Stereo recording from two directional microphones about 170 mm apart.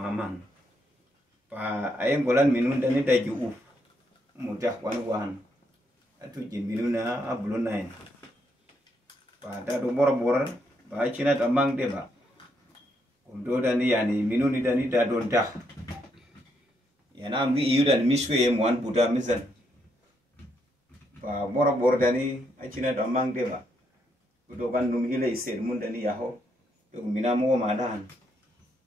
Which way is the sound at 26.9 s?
40° right (ahead or behind).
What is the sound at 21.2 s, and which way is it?
A man's voice, 55° right (ahead or behind).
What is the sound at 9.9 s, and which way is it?
A man's voice, 10° right (ahead or behind).